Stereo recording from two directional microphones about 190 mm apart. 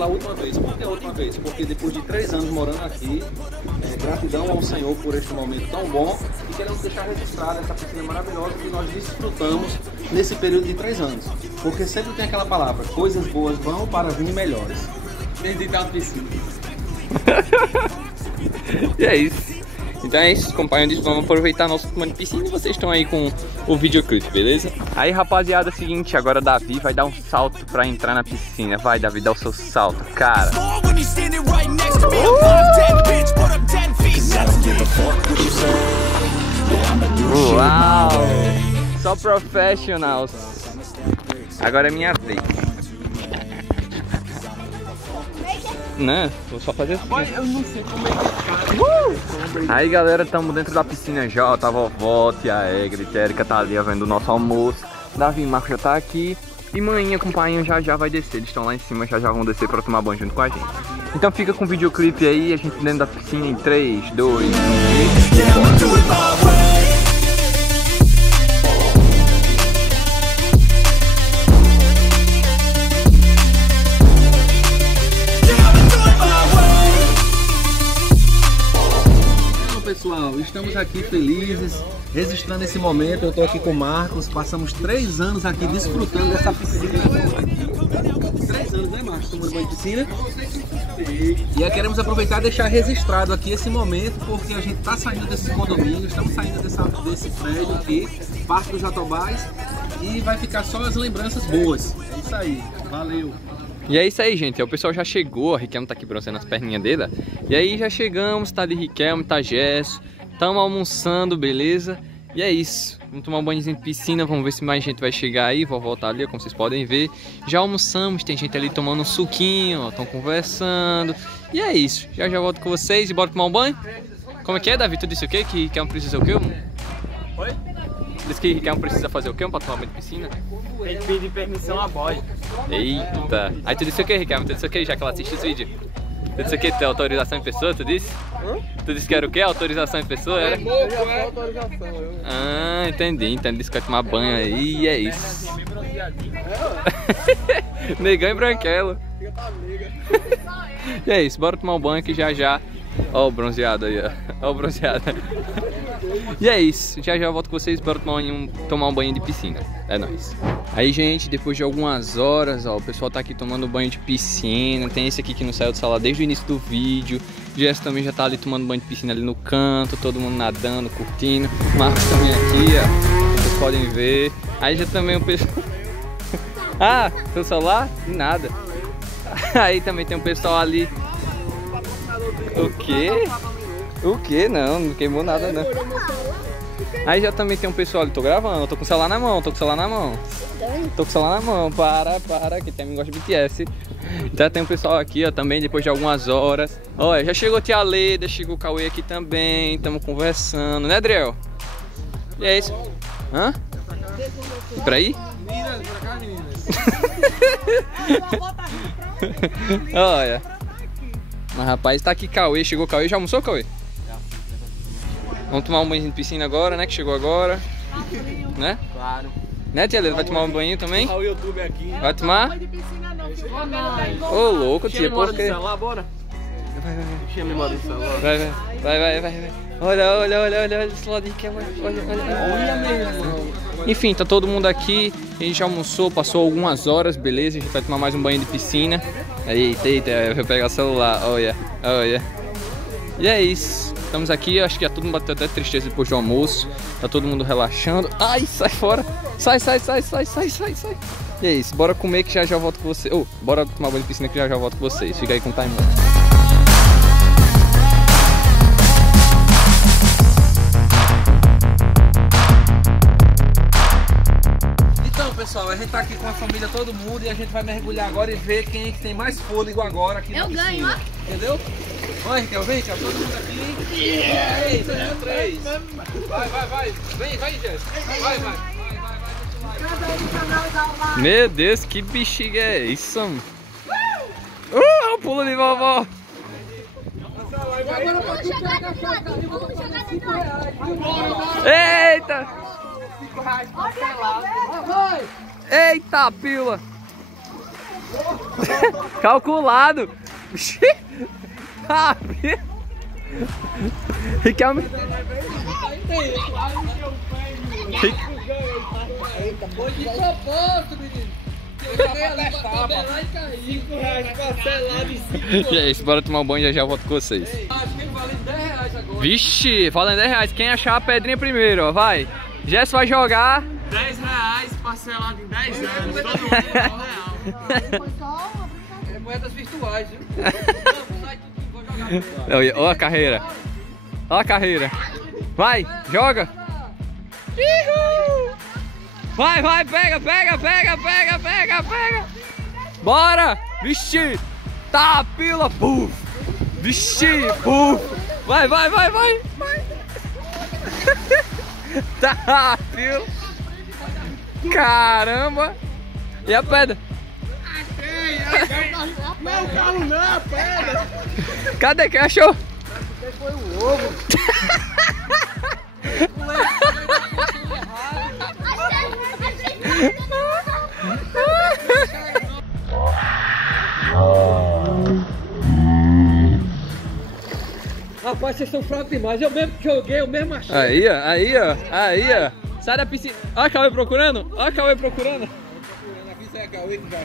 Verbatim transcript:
A última vez, por que a última vez? Porque depois de três anos morando aqui, é, gratidão ao Senhor por este momento tão bom e queremos deixar registrada essa piscina maravilhosa que nós desfrutamos nesse período de três anos. Porque sempre tem aquela palavra, coisas boas vão para vir melhores. Bendita a piscina. E é isso. Então é isso, companheiros, vamos aproveitar nosso comando de piscina e vocês estão aí com o videoclipe, beleza? Aí, rapaziada, é o seguinte, agora Davi vai dar um salto pra entrar na piscina. Vai, Davi, dá o seu salto, cara. Uh! Uau! Só professionals. Agora é minha vez. Né? Vou só fazer assim. Eu não sei como é que uh! Aí, galera, estamos dentro da piscina já. Tá a vovó, tia Egre, tia Erika tá ali vendo o nosso almoço. Davi e Marco já tá aqui. E manhã com o pai já já vai descer. Eles estão lá em cima, já já vão descer pra tomar banho junto com a gente. Então fica com o videoclipe aí, a gente dentro da piscina em três, dois, um e... Pessoal, estamos aqui felizes, registrando esse momento. Eu estou aqui com o Marcos, passamos três anos aqui desfrutando dessa piscina. Três anos, né, Marcos? Tomando banho de piscina. E aí queremos aproveitar e deixar registrado aqui esse momento, porque a gente está saindo desse condomínio, estamos saindo dessa, desse prédio aqui, Parque dos Jatobás, e vai ficar só as lembranças boas. É isso aí, valeu! E é isso aí, gente, o pessoal já chegou, o Riquelme tá aqui bronzeando as perninhas dele. E aí já chegamos, tá de Riquelme, tá Gesso, estamos almoçando, beleza? E é isso, vamos tomar um banhozinho de piscina, vamos ver se mais gente vai chegar aí, vou voltar ali, como vocês podem ver. Já almoçamos, tem gente ali tomando um suquinho, estão conversando. E é isso, já já volto com vocês e bora tomar um banho? Como é que é, Davi? Tu disse o quê? Que Riquelme precisa o quê? Oi? Diz que Riquelme precisa fazer o quê para tomar banho de piscina? Tem que pedir permissão a boy. Eita! Aí tu disse o que, Riquelme? Tu disse o que, já que ela assiste os vídeos? Tu disse o que? Tu é autorização em pessoa, tu disse? Hã? Tu disse que era o que? Autorização em pessoa, era? É, autorização. Ah, entendi. Então disse que vai tomar banho aí e é isso. Negão e branquelo. E é isso, bora tomar um banho que já já... Ó o bronzeado aí, ó. Ó o bronzeado. E é isso, já já eu volto com vocês para tomar um, tomar um banho de piscina. É nóis. Aí, gente, depois de algumas horas, ó, o pessoal tá aqui tomando banho de piscina. Tem esse aqui que não saiu do sala desde o início do vídeo. Jess também já tá ali tomando banho de piscina ali no canto. Todo mundo nadando, curtindo. Marcos também aqui, ó. Vocês podem ver. Aí já também o pessoal... Ah, seu celular? De nada. Aí também tem um pessoal ali... O quê? O que? Não, não queimou nada não. Aí já também tem um pessoal ali, tô gravando, tô com o celular na mão, tô com o celular na mão. Tô com o celular na mão, para, para, que também gosta de B T S. Já tem um pessoal aqui, ó, também, depois de algumas horas. Olha, já chegou a tia Leda, chegou o Cauê aqui também, estamos conversando, né, Adriel? E é isso. Hã? E pra aí? Meninas, pra cá, meninas. Olha. Mas rapaz, tá aqui Cauê, chegou Cauê. Já almoçou, Cauê? Já. Vamos tomar um banho de piscina agora, né? Que chegou agora. Né? Claro. Né, tia Leda? Vai tomar um banho também? O YouTube aqui. Vai tomar? Ô, oh, louco, tia. Por quê? Vai, vai, vai. Enche a memória do celular. Vai, vai. Vai, vai, vai, vai. Olha, olha, olha, olha, olha esse lado aqui. Olha, olha, olha. mesmo. Enfim, tá todo mundo aqui. A gente já almoçou, passou algumas horas, beleza? A gente vai tomar mais um banho de piscina. Eita, eita, eu vou pegar o celular. Olha, olha. E é isso. Estamos aqui, acho que já todo mundo bateu até tristeza depois do almoço. Tá todo mundo relaxando. Ai, sai fora. Sai, sai, sai, sai, sai, sai, sai. E é isso, bora comer que já já volto com vocês. Oh, bora tomar banho de piscina que já já volto com vocês. Fica aí com o time. Então, pessoal, a gente tá aqui com a família, todo mundo, e a gente vai mergulhar agora e ver quem é que tem mais fôlego agora aqui na piscina. Eu ganho, ó. Entendeu? Olha, Raquel, vem, tchau, todo mundo aqui. Yeah. Três, né? Três. Vai, vai, vai. Vem, vai, Jéssica. Vai, vai. Vai, vai, vai. Meu Deus, que bexiga é isso? Uh, é o pulo de vovó. Eita! cinco reais parcelado. Eita, pila! Calculado! Ah, Riquelme. Foi de propósito, menino. cinco reais parcelado em cinco. E é isso, bora tomar um banho e já já volto com vocês. Acho que vale dez reais agora. Vixe, valendo dez reais. Quem achar a pedrinha primeiro, ó, vai. Jess vai jogar. dez reais parcelado em dez anos. Todo mundo real. Foi só uma brincadeira. É moedas virtuais, viu? Olha, olha a carreira. Olha a carreira. Vai, joga. Uhul. Vai, vai, pega, pega, pega, pega, pega, pega. Bora. Vixe. Tá, pila. Puf. Vixe. Puf. Vai, vai, vai, vai. vai. Tá, pila. Caramba. E a pedra? Não é o carro não, a pedra. Cadê? Quem achou? Foi o ovo. Rapaz, vocês são fracos demais. Eu mesmo que joguei, eu mesmo achei. Aí, ó, aí, ó, aí, ó. Sai da piscina. Olha a Cauê procurando. Olha a Cauê procurando. Aqui sai a Cauê que já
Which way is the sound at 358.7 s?
20° left (ahead or behind).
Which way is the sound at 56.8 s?
35° right (ahead or behind).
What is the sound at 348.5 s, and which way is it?
Speech, 35° left (ahead or behind).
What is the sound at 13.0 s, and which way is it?
Speech, 5° right (ahead or behind).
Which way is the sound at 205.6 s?
10° left (ahead or behind).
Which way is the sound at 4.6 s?
20° left (ahead or behind).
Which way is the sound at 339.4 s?
20° right (ahead or behind).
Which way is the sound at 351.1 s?
15° left (ahead or behind).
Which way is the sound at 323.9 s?
20° right (ahead or behind).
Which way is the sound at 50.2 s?
5° right (ahead or behind).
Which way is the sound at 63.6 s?
15° right (ahead or behind).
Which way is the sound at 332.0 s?
15° left (ahead or behind).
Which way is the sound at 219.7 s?
15° left (ahead or behind).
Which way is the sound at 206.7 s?
5° left (ahead or behind).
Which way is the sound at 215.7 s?
Centre (ahead or behind).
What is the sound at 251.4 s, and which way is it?
Speech, 15° left (ahead or behind).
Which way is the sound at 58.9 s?
60° left (ahead or behind).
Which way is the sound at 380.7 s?
20° left (ahead or behind).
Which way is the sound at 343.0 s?
25° left (ahead or behind).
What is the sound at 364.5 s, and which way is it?
Music, 20° left (ahead or behind).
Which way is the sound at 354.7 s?
20° left (ahead or behind).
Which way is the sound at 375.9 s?
90° left.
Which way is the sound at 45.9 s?
35° left (ahead or behind).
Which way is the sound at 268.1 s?
10° left (ahead or behind).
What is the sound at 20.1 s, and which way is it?
Speech, 20° left (ahead or behind).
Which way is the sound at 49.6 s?
20° right (ahead or behind).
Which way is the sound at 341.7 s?
5° left (ahead or behind).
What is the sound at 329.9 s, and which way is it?
Speech, 10° left (ahead or behind).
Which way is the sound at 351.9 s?
15° left (ahead or behind).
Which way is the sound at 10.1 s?
20° left (ahead or behind).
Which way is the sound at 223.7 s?
10° left (ahead or behind).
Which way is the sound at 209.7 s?
5° left (ahead or behind).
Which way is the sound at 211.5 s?
30° left (ahead or behind).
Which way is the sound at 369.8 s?
20° left (ahead or behind).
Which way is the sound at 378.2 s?
10° left (ahead or behind).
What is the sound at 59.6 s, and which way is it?
Speech, 5° left (ahead or behind).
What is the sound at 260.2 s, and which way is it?
Music, centre (ahead or behind).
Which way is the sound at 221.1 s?
60° right (ahead or behind).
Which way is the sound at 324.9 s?
5° left (ahead or behind).